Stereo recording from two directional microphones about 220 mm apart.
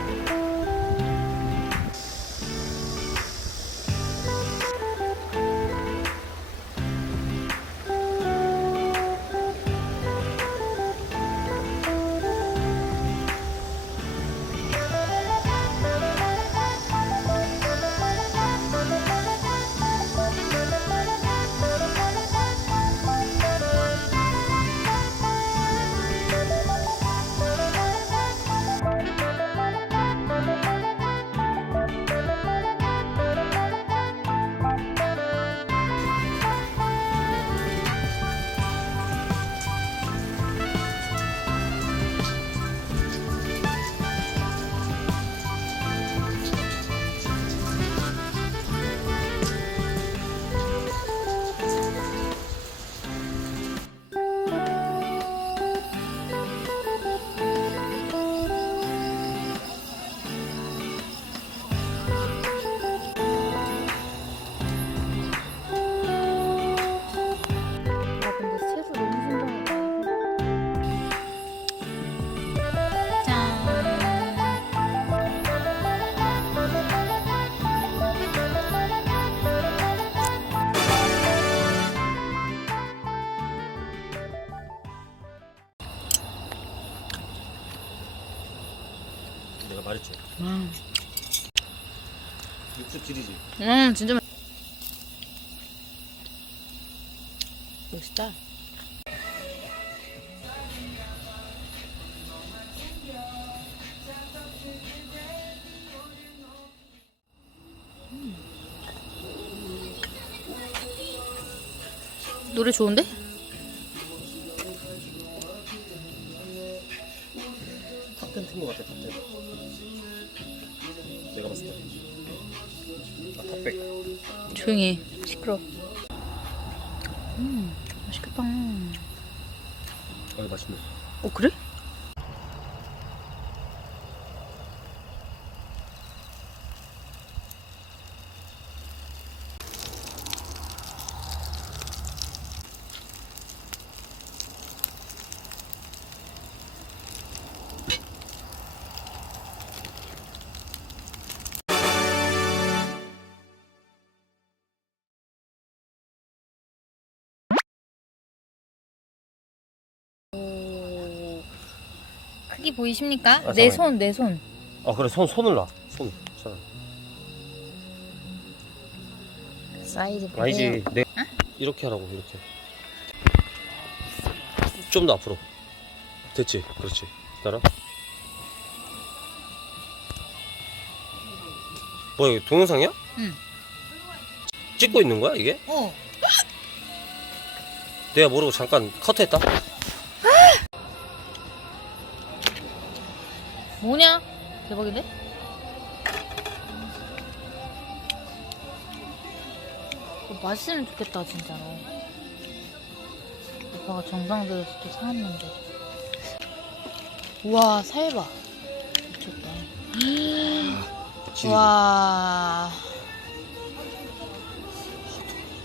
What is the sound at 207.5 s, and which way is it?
Speech, 20° left (ahead or behind).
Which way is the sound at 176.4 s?
20° right (ahead or behind).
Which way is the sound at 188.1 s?
15° right (ahead or behind).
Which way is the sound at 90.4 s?
Centre (ahead or behind).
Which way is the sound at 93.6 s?
Centre (ahead or behind).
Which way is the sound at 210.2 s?
20° left (ahead or behind).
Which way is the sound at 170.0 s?
20° left (ahead or behind).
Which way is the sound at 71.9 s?
Centre (ahead or behind).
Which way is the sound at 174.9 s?
15° right (ahead or behind).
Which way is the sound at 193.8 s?
20° left (ahead or behind).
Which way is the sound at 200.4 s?
15° left (ahead or behind).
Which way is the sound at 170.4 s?
Centre (ahead or behind).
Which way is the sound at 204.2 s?
20° left (ahead or behind).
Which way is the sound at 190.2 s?
35° right (ahead or behind).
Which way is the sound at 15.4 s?
Centre (ahead or behind).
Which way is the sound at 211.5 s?
20° left (ahead or behind).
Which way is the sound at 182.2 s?
15° right (ahead or behind).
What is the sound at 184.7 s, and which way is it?
Speech, 15° right (ahead or behind).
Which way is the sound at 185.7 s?
45° right (ahead or behind).